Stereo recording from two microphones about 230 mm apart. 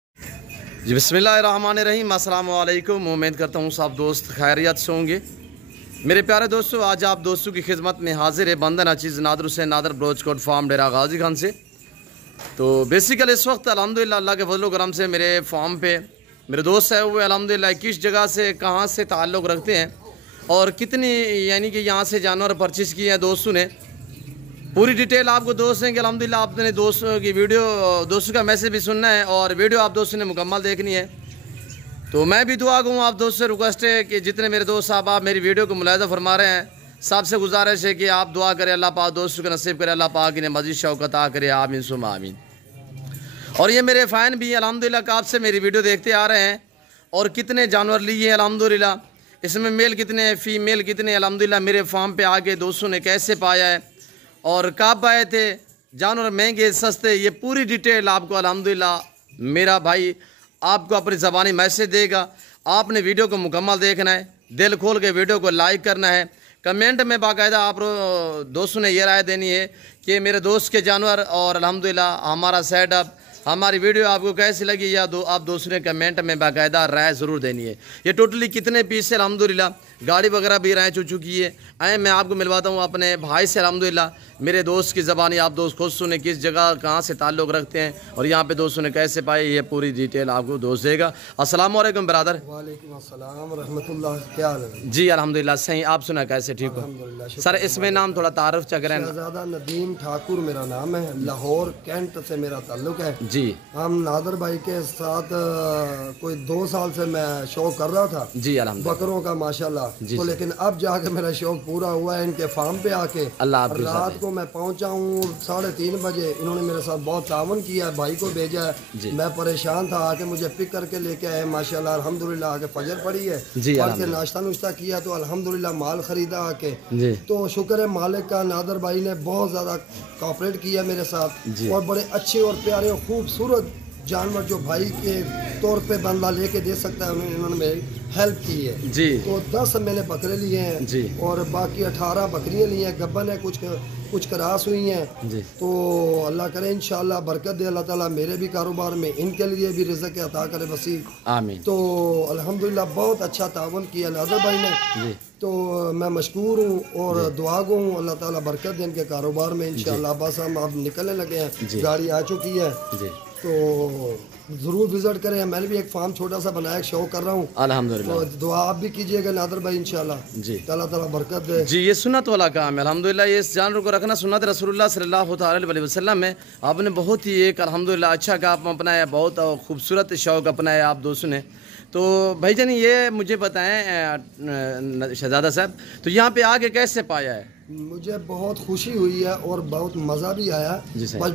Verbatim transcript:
जी बिस्मिल्लाहिर्रहमानिर्रहीम, अस्सलाम वालेकुम। उम्मीद करता हूँ सब दोस्त खैरियत से होंगे। मेरे प्यारे दोस्तों, आज आप दोस्तों की खिदमत में हाजिर है बंदन अचीज़ नादर हुसैन नादर ब्रोचकोट फार्म डेरा गाजी खान से। तो बेसिकली इस वक्त अल्हम्दुलिल्लाह अल्लाह के फजल करम से मेरे फार्म पे मेरे दोस्त है हुए अल्हम्दुलिल्लाह किस जगह से कहाँ से ताल्लुक़ रखते हैं और कितनी यानी कि यहाँ से जानवर परचेज़ किए हैं दोस्तों ने, पूरी डिटेल आपको दोस्त हैं कि अल्हम्दुलिल्लाह आपने दोस्तों की वीडियो दोस्तों का मैसेज भी सुनना है और वीडियो आप दोस्तों ने मुकम्मल देखनी है। तो मैं भी दुआ कहूँ आप दोस्त से रिक्वेस्ट है कि जितने मेरे दोस्त साहब आप मेरी वीडियो को मुलाहिज़ा फरमा रहे हैं, सबसे गुजारिश है कि आप दुआ करें अल्लाह पाक दोस्तों को नसीब करे, अल्लाह पाक इन्हें मज़ीद शौक़ अता करे, आमीन सुम आमीन। और ये मेरे फ़ैन भी अल्हम्दुलिल्लाह कब से मेरी वीडियो देखते आ रहे हैं और कितने जानवर लिए हैं अल्हम्दुलिल्लाह, इसमें मेल कितने हैं फ़ीमेल कितने अल्हम्दुलिल्लाह मेरे फार्म पे आके दोस्तों ने कैसे पाया है और कब आए थे, जानवर महंगे सस्ते, ये पूरी डिटेल आपको अल्हम्दुलिल्लाह मेरा भाई आपको अपनी ज़बानी मैसेज देगा। आपने वीडियो को मुकम्मल देखना है, दिल खोल के वीडियो को लाइक करना है, कमेंट में बाकायदा आप दोस्तों ने ये राय देनी है कि मेरे दोस्त के जानवर और अल्हम्दुलिल्लाह हमारा सेटअप हमारी वीडियो आपको कैसी लगी, या दो आप दोस्तों ने कमेंट में बाकायदा राय ज़रूर देनी है। ये टोटली कितने पीस से अल्हम्दुलिल्लाह गाड़ी वगैरह भी राय चु चुकी है। आए मैं आपको मिलवाता हूँ अपने भाई से अल्हम्दुलिल्लाह मेरे दोस्त की ज़बानी, आप दोस्त खुद सुने किस जगह कहाँ से ताल्लुक़ रखते हैं और यहाँ पे दोस्तों ने कैसे पाए, ये पूरी डिटेल आपको दोस्त देगा। अस्सलाम वालेकुम ब्रदर। वालेकुम अस्सलाम रहमतुल्लाह, क्या हाल है? जी अल्हम्दुलिल्लाह सही, आप सुना कैसे? ठीक हो सर? इसमें नाम थोड़ा तारुफ चेक करें। शहजादा नदीम ठाकुर मेरा नाम है, लाहौर कैंट से मेरा ताल्लुक़ है जी। हम नादर भाई के साथ कोई दो साल से मैं शौक कर रहा था जी अल्हम्दुलिल्लाह बकरों का माशाल्लाह, तो लेकिन अब जाके मेरा शौक पूरा हुआ है इनके फार्म पे आके। अल्लाह रात को मैं पहुंचा हूँ साढ़े तीन बजे, इन्होंने मेरे साथ बहुत तावन किया है, भाई को भेजा है, मैं परेशान था, आके मुझे पिक करके लेके आए माशाल्लाह अल्हम्दुलिल्लाह। आके फजर पड़ी है, पढ़ के नाश्ता नुश्ता किया तो अल्हम्दुलिल्लाह माल खरीदा आके, तो शुक्र है मालिक का। नादर भाई ने बहुत ज़्यादा कोऑपरेट किया मेरे साथ और बड़े अच्छे और प्यारे और खूबसूरत जानवर जो भाई के तौर पे बंदा लेके दे सकता है उन्होंने मेरी हेल्प की है जी। तो दस मैंने बकरे लिए हैं जी और बाकी अठारह बकरियां ली हैं, गब्बन है, कुछ कुछ करास हुई हैं जी। तो अल्लाह करे इंशाल्लाह बरकत दे अल्लाह ताला मेरे भी कारोबार में, इनके लिए भी रिज़्क़ अता करे वसी, आमीन। तो अल्हम्दुलिल्लाह बहुत अच्छा तावन किया नादर भाई ने जी, तो मैं मशकूर हूँ और दुआ गो हूँ अल्लाह ताला बरकत दे इनके कारोबार में इंशाल्लाह। बस हम अब निकलने लगे हैं, गाड़ी आ चुकी है जी, तो ज़रूर विज़िट करें। मैं भी एक फार्म छोटा सा बनाया, शो कर रहा हूँ अल्हम्दुलिल्लाह, तो दुआ आप भी कीजिएगा नादर भाई इंशाल्लाह जी, अल्लाह ताला बरकत दे जी। ये सुन्नत वाला काम है अल्हम्दुलिल्लाह, ये इस जानवर को रखना सुन्नत रसूलुल्लाह सल्लल्लाहु अलैहि वसल्लम में। आपने बहुत ही एक अल्हम्दुलिल्लाह अच्छा काम अपनाया, बहुत खूबसूरत शौक़ अपनाया आप दोस्तों ने। तो भाईजान ये मुझे बताएं शहजादा साहब, तो यहाँ पे आके कैसे पाया है? मुझे बहुत खुशी हुई है और बहुत मज़ा भी आया।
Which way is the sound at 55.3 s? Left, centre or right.
Centre.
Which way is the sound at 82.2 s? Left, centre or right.
Right.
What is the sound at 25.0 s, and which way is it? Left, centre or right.
Speech, right.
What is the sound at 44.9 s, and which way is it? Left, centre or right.
Speech, right.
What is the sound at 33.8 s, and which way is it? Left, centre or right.
Speech, centre.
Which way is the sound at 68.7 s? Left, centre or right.
Centre.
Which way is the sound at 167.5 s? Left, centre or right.
Right.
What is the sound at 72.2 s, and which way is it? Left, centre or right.
A man's voice, centre.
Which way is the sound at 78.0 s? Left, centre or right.
Centre.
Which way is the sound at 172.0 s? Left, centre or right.
Right.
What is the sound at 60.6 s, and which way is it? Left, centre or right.
A man's voice, right.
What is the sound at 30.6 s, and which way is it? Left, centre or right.
Speech, centre.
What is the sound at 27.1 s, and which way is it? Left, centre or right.
Speech, centre.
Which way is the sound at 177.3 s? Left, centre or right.
Centre.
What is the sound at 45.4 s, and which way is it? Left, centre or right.
Speech, centre.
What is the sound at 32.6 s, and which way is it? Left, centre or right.
Speech, right.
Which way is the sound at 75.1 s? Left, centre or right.
Right.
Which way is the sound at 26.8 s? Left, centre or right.
Right.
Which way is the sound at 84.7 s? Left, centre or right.
Right.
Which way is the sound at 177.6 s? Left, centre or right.
Right.